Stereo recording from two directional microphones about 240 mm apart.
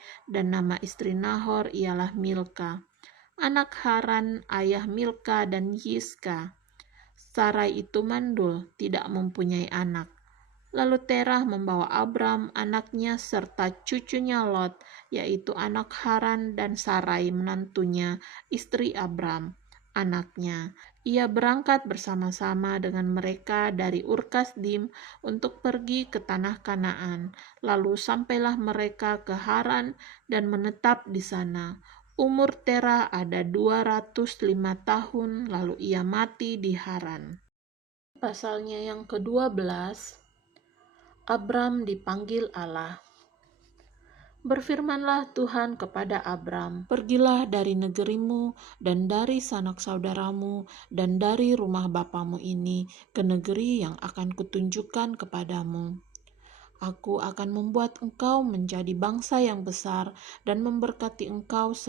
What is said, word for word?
dan nama istri Nahor ialah Milka. Anak Haran, ayah Milka dan Yiska. Sarai itu mandul, tidak mempunyai anak. Lalu Terah membawa Abram, anaknya, serta cucunya Lot, yaitu anak Haran, dan Sarai menantunya, istri Abram, anaknya. Ia berangkat bersama-sama dengan mereka dari Ur-Kasdim untuk pergi ke tanah Kanaan. Lalu sampailah mereka ke Haran dan menetap di sana. Umur Terah ada dua ratus lima tahun, lalu ia mati di Haran. Pasalnya yang kedua belas, Abram dipanggil Allah. Berfirmanlah Tuhan kepada Abram, "Pergilah dari negerimu dan dari sanak saudaramu dan dari rumah bapamu ini ke negeri yang akan kutunjukkan kepadamu. Aku akan membuat engkau menjadi bangsa yang besar dan memberkati engkau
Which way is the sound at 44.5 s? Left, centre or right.
Centre.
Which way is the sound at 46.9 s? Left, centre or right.
Right.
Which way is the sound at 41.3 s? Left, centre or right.
Centre.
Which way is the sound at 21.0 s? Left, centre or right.
Right.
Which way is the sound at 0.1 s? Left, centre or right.
Right.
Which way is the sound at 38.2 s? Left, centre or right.
Centre.